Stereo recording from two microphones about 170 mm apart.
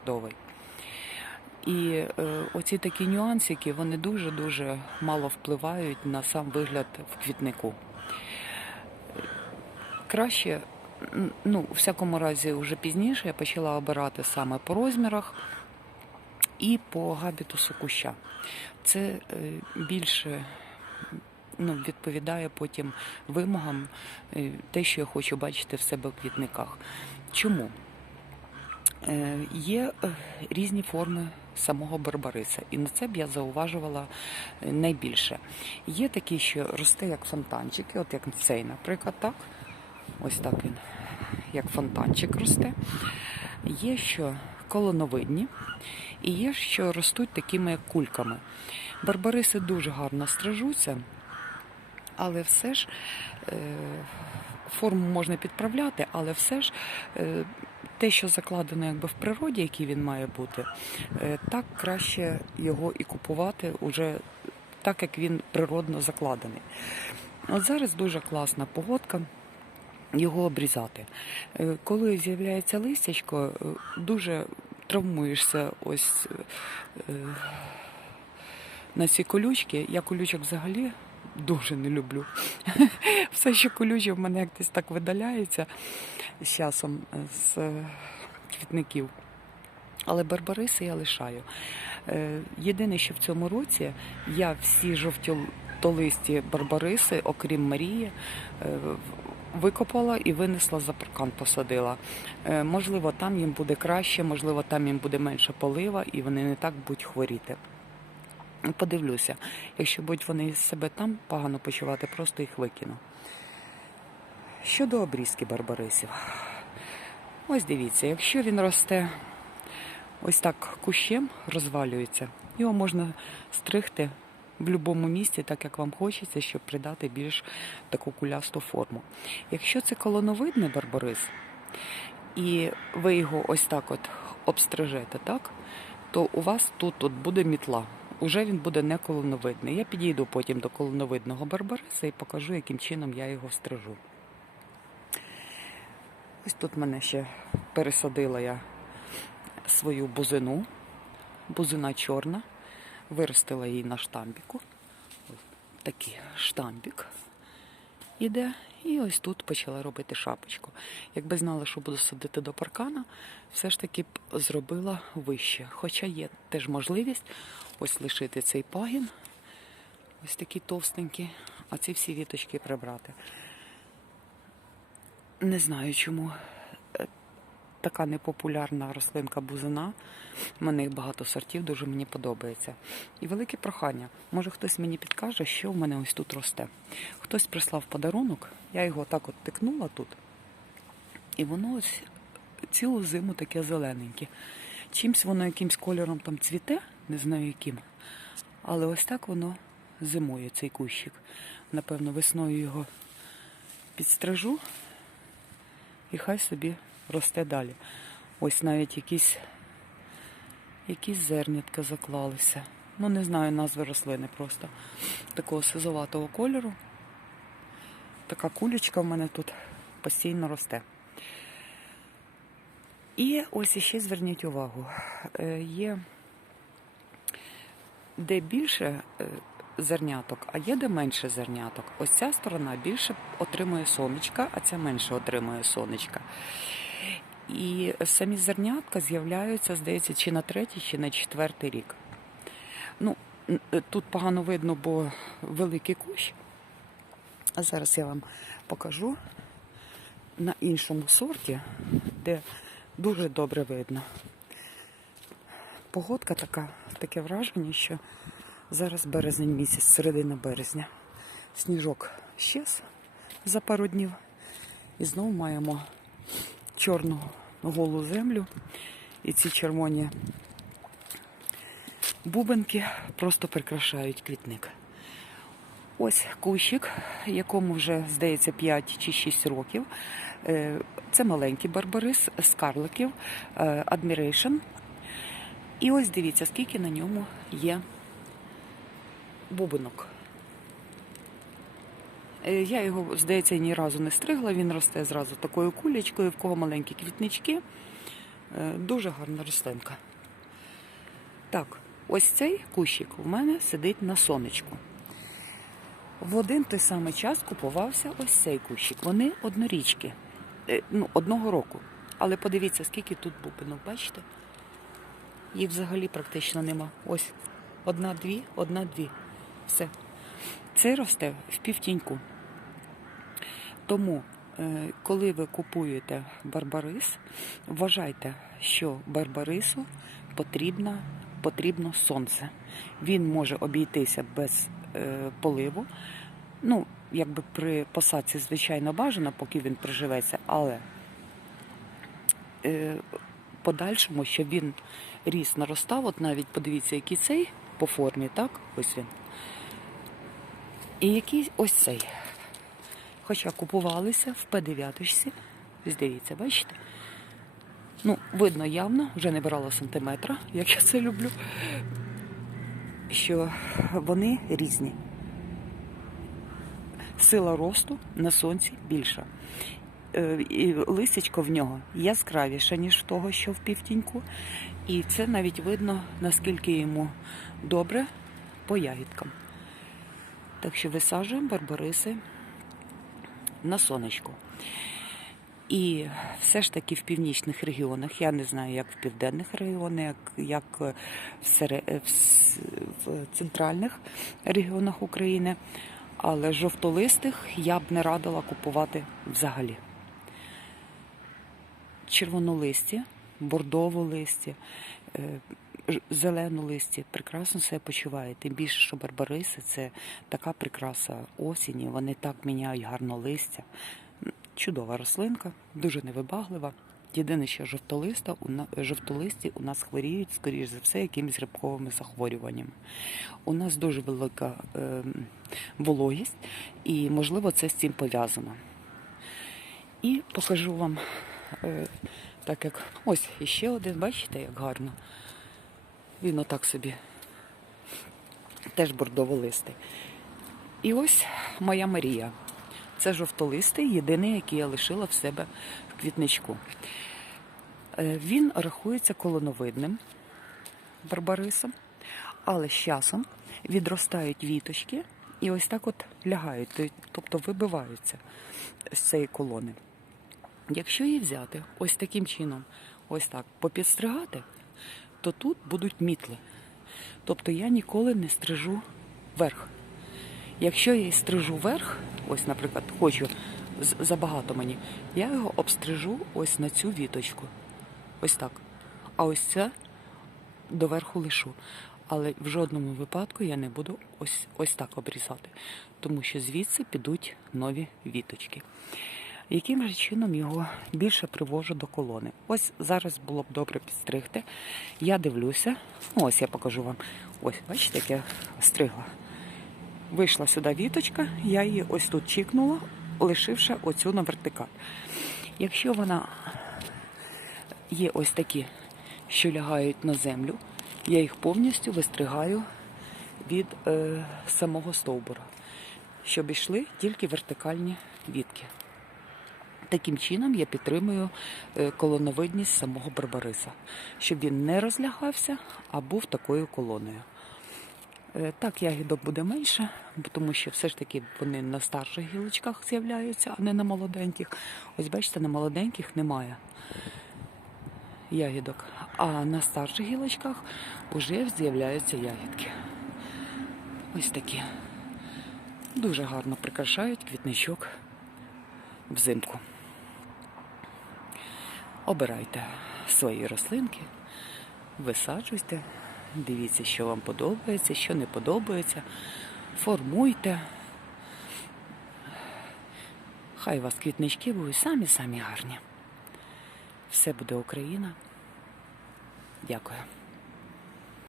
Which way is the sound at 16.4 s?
5° left (ahead or behind).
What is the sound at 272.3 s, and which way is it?
Speech, 10° left (ahead or behind).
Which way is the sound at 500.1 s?
10° left (ahead or behind).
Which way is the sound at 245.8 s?
10° right (ahead or behind).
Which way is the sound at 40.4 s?
Centre (ahead or behind).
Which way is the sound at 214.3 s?
10° left (ahead or behind).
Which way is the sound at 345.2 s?
15° right (ahead or behind).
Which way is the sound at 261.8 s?
20° left (ahead or behind).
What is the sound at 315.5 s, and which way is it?
Speech, centre (ahead or behind).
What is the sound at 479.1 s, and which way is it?
Speech, 10° left (ahead or behind).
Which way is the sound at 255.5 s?
15° left (ahead or behind).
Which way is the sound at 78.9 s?
Centre (ahead or behind).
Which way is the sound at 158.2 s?
Centre (ahead or behind).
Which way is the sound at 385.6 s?
5° left (ahead or behind).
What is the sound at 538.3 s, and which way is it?
Speech, 5° left (ahead or behind).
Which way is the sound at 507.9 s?
10° left (ahead or behind).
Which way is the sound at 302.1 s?
10° left (ahead or behind).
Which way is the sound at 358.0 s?
5° left (ahead or behind).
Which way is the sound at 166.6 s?
5° left (ahead or behind).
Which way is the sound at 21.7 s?
Centre (ahead or behind).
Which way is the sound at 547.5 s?
10° left (ahead or behind).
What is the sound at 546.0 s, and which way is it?
Speech, 10° left (ahead or behind).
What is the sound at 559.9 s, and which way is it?
Speech, 5° left (ahead or behind).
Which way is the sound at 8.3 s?
10° left (ahead or behind).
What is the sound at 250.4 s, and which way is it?
Speech, 15° left (ahead or behind).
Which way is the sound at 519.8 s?
10° left (ahead or behind).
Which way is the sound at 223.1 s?
10° left (ahead or behind).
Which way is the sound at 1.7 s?
5° left (ahead or behind).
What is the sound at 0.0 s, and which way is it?
Speech, 5° left (ahead or behind).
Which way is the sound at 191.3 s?
10° left (ahead or behind).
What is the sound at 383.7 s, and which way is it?
Speech, 5° left (ahead or behind).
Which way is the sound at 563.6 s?
Centre (ahead or behind).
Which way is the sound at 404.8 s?
10° left (ahead or behind).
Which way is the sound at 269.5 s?
15° left (ahead or behind).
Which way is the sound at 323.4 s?
10° left (ahead or behind).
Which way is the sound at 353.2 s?
10° left (ahead or behind).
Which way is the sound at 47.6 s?
5° left (ahead or behind).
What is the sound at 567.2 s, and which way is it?
Speech, 10° left (ahead or behind).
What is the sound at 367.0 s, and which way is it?
Speech, 15° left (ahead or behind).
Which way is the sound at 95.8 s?
10° left (ahead or behind).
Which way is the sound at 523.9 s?
10° left (ahead or behind).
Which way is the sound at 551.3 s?
Centre (ahead or behind).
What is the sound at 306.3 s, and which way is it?
Speech, 20° left (ahead or behind).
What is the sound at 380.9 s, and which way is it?
Speech, 10° left (ahead or behind).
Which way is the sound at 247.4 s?
25° left (ahead or behind).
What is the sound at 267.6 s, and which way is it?
Speech, 15° left (ahead or behind).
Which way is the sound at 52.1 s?
5° left (ahead or behind).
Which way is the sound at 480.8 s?
5° left (ahead or behind).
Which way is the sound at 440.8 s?
5° right (ahead or behind).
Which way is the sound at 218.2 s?
5° left (ahead or behind).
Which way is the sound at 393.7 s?
15° left (ahead or behind).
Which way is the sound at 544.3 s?
5° left (ahead or behind).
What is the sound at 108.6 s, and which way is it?
Speech, 10° left (ahead or behind).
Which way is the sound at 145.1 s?
15° left (ahead or behind).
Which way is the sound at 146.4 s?
20° left (ahead or behind).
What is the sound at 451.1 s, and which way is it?
Speech, 10° left (ahead or behind).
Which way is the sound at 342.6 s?
5° left (ahead or behind).